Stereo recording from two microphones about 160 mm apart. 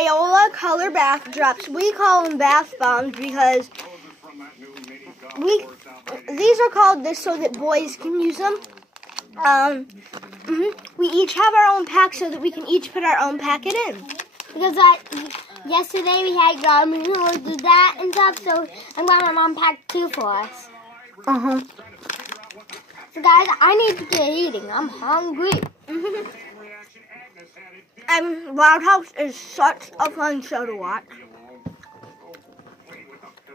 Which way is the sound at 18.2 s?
35° left (ahead or behind).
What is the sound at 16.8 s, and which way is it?
Child singing, 35° left (ahead or behind).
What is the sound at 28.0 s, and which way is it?
Speech, centre (ahead or behind).